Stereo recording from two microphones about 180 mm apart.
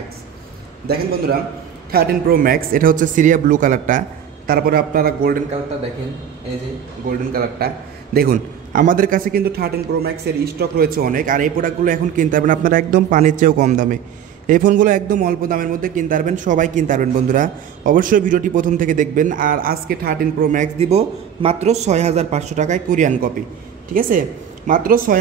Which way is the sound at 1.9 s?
60° right (ahead or behind).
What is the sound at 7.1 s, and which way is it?
A man's voice, 55° right (ahead or behind).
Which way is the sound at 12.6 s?
50° right (ahead or behind).